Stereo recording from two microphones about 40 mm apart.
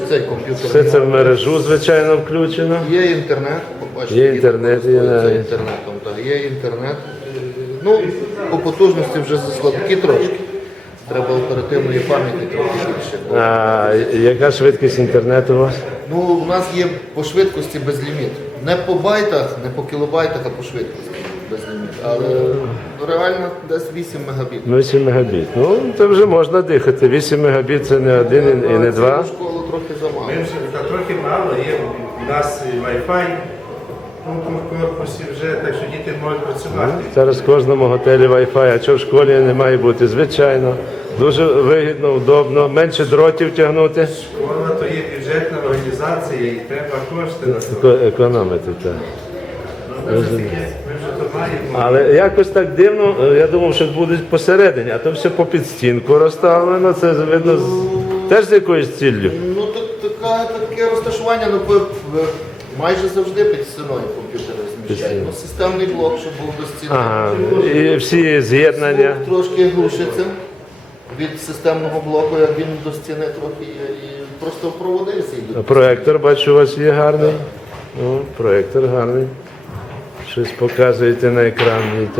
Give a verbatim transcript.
Цей комп'ютер. Все це в мережу, звичайно, включено. Є інтернет, побачите, є інтернет, є інтернетом. Так, є інтернет. Ну, по потужності вже заслабкі трошки. Треба оперативної пам'яті трохи більше. А яка швидкість інтернету у вас? Ну, у нас є по швидкості безліміт. Не по байтах, не по кілобайтах, а по швидкості безліміт. Але реально десь вісім мегабіт. вісім мегабіт. Ну, це вже можна дихати. вісім мегабіт це не один і не два. Школу трохи замало. Трохи мало, є у нас Wi-Fi. В корпусі вже, так що діти можуть працювати. Зараз в кожному готелі Wi-Fi, а що в школі не має бути? Звичайно. Дуже вигідно, удобно, менше дротів тягнути. Школа то є бюджетна організація і треба кошти на це. Економити, так. Ми вже то маємо. Але якось так дивно, я думав, що будуть посередині, а то все по підстінку розставлено, це видно теж з якоюсь ціллю. Ну, таке розташування, ну, майже завжди під стіною комп'ютери розміщають. Ну, системний блок, щоб був до стіни. Ага, і всі з'єднання. Звук трошки глушиться від системного блоку, як він до стіни трохи є. І просто проводи всі йдуть. Проектор, бачу, у вас є гарний. Ну, проектор гарний. Щось показуєте на екран.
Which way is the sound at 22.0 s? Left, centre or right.
Centre.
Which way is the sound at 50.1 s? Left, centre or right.
Centre.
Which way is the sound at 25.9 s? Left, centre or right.
Left.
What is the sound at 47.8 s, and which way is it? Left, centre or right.
A man's voice, centre.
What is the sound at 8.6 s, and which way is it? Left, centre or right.
Speech, left.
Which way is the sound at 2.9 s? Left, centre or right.
Left.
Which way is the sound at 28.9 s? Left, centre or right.
Left.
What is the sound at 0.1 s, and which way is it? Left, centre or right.
A man's voice, left.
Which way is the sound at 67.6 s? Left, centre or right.
Centre.